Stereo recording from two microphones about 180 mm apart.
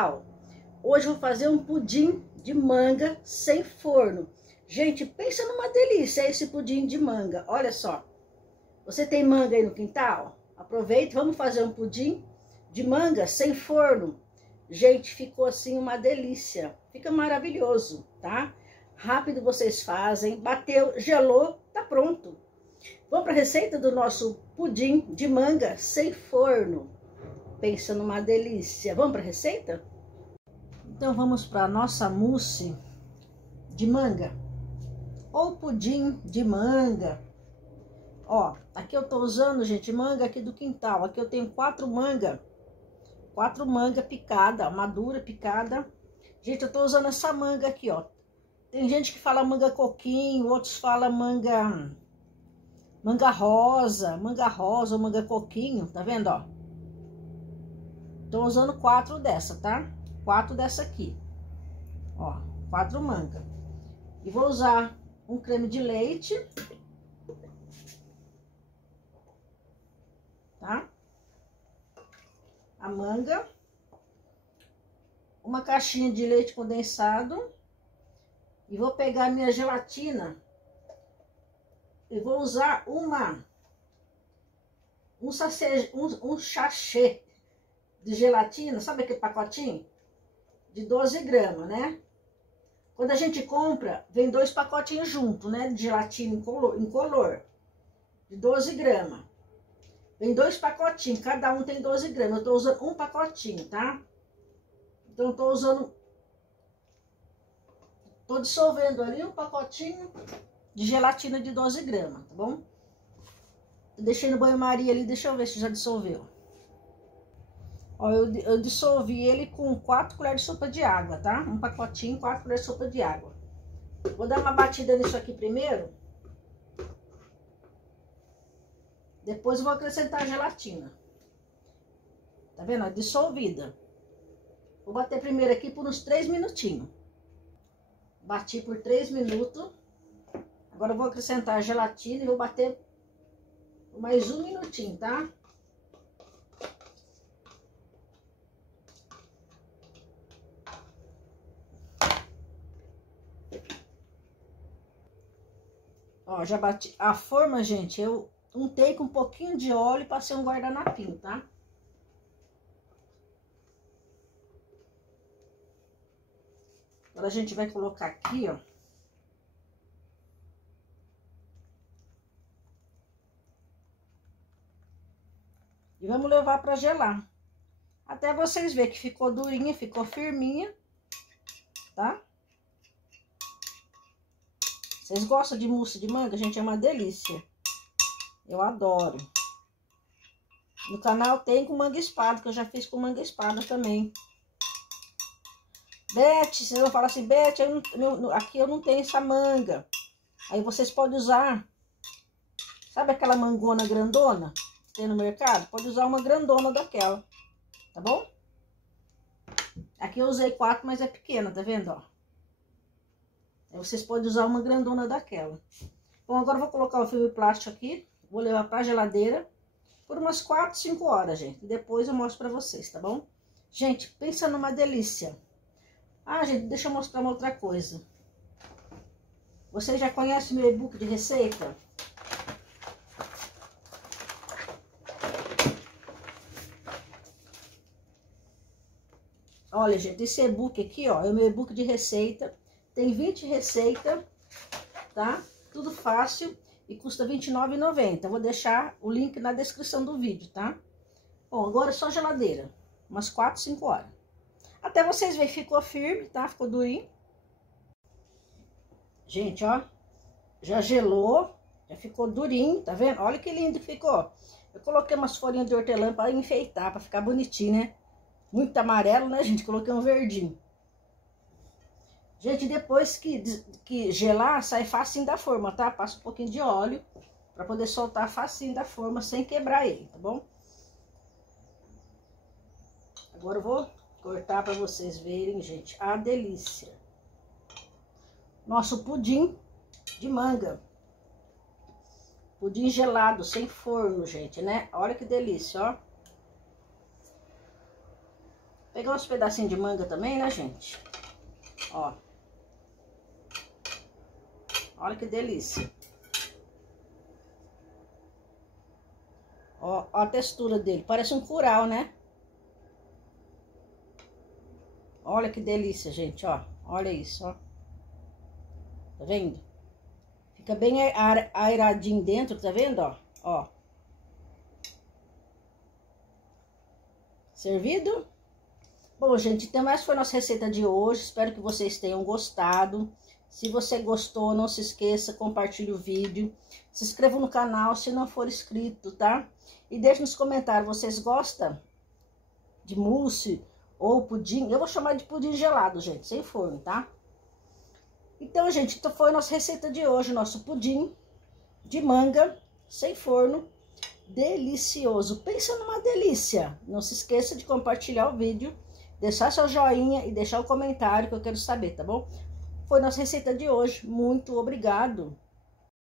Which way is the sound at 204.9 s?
35° left (ahead or behind).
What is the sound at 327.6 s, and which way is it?
Speech, 25° left (ahead or behind).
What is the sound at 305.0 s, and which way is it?
Cutlery, 15° left (ahead or behind).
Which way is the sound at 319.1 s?
25° left (ahead or behind).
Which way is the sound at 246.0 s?
20° left (ahead or behind).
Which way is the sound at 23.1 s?
10° left (ahead or behind).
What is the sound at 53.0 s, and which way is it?
A woman's voice, 30° left (ahead or behind).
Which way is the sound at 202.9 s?
35° left (ahead or behind).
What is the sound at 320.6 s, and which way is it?
Speech, 30° left (ahead or behind).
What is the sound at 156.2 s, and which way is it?
Speech, 20° left (ahead or behind).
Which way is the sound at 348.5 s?
20° left (ahead or behind).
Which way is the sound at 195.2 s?
10° left (ahead or behind).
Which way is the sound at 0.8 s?
5° left (ahead or behind).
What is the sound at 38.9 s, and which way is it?
Speech, 25° left (ahead or behind).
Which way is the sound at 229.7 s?
20° left (ahead or behind).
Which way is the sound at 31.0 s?
25° left (ahead or behind).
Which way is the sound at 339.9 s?
25° left (ahead or behind).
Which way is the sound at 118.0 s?
30° left (ahead or behind).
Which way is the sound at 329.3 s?
25° left (ahead or behind).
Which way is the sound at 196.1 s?
35° left (ahead or behind).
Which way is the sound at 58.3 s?
30° left (ahead or behind).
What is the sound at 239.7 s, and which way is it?
Speech, 25° left (ahead or behind).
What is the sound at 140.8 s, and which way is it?
Speech, 25° left (ahead or behind).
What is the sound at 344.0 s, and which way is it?
Speech, 20° left (ahead or behind).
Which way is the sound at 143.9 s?
15° left (ahead or behind).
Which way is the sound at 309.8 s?
30° left (ahead or behind).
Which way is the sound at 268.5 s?
30° left (ahead or behind).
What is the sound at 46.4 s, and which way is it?
A woman's voice, 20° left (ahead or behind).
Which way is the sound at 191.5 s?
35° left (ahead or behind).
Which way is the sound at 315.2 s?
25° left (ahead or behind).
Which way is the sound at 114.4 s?
20° left (ahead or behind).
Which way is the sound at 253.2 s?
20° left (ahead or behind).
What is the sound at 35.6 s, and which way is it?
Speech, 25° left (ahead or behind).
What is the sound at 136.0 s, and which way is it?
Speech, 25° left (ahead or behind).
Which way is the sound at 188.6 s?
35° left (ahead or behind).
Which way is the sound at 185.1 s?
35° left (ahead or behind).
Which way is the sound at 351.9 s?
20° left (ahead or behind).